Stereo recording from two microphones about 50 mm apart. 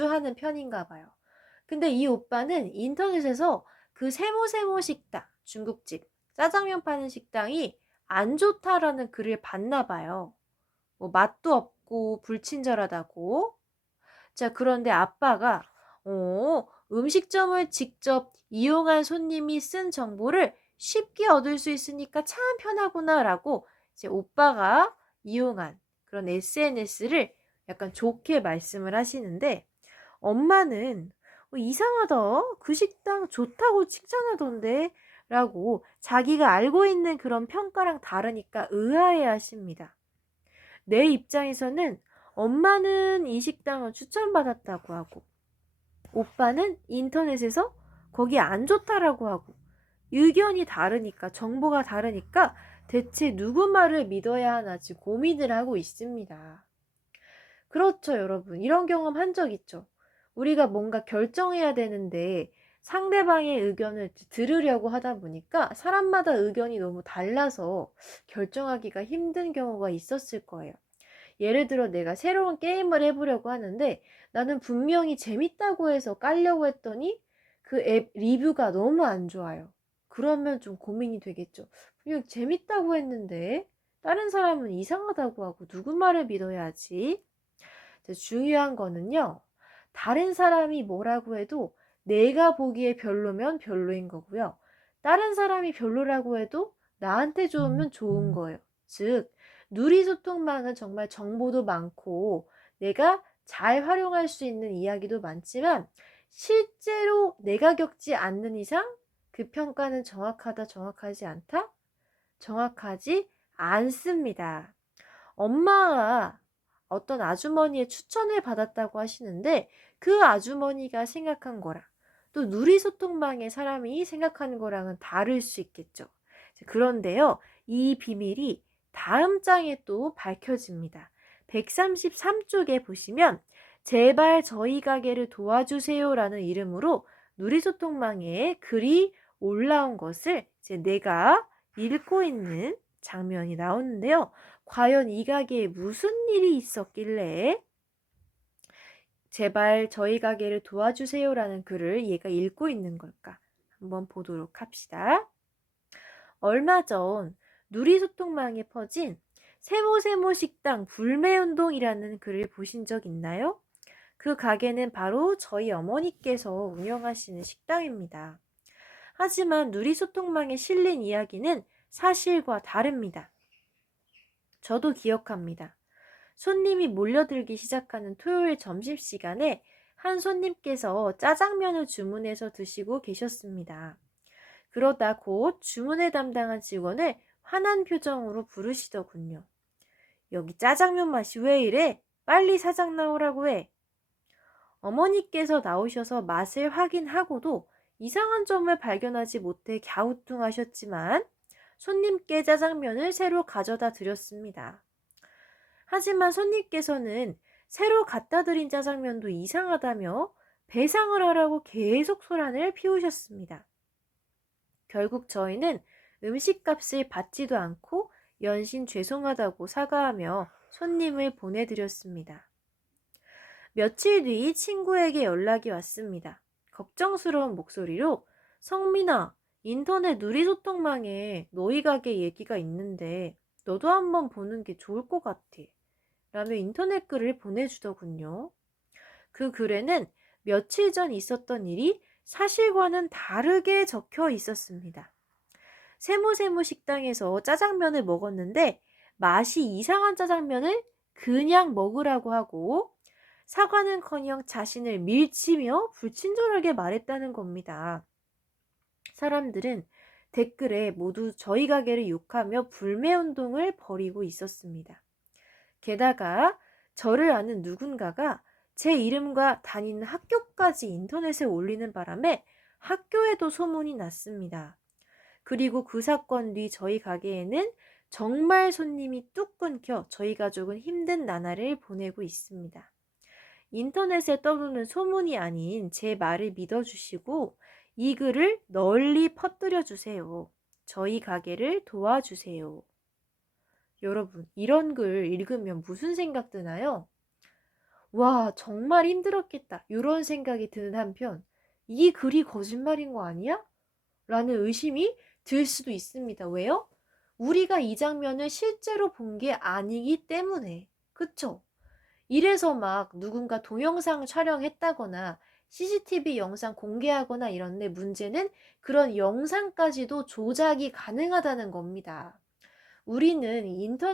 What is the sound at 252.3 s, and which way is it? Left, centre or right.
Speech, right.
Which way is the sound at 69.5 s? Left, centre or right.
Centre.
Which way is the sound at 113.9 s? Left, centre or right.
Right.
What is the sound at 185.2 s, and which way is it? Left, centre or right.
Speech, right.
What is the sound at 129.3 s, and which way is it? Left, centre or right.
A woman's voice, centre.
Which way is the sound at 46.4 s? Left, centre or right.
Right.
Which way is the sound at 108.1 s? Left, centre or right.
Right.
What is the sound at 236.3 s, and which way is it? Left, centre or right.
A woman's voice, right.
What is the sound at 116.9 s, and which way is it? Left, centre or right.
A woman's voice, right.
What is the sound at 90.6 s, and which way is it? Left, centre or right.
A woman's voice, centre.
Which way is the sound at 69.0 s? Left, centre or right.
Right.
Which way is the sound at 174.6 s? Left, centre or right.
Right.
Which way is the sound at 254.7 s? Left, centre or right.
Right.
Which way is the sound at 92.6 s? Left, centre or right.
Centre.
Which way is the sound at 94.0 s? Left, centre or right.
Right.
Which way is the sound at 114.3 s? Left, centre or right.
Right.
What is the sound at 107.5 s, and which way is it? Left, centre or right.
Speech, centre.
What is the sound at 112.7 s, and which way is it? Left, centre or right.
Speech, right.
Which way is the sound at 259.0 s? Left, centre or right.
Right.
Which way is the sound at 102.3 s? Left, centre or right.
Centre.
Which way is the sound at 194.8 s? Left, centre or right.
Right.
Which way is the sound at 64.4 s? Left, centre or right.
Centre.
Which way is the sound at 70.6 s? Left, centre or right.
Right.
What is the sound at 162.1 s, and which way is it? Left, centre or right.
Speech, right.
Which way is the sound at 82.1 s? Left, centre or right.
Centre.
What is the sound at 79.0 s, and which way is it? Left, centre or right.
A woman's voice, centre.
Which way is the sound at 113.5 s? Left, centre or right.
Right.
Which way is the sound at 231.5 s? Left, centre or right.
Right.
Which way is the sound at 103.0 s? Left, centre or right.
Centre.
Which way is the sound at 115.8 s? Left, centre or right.
Right.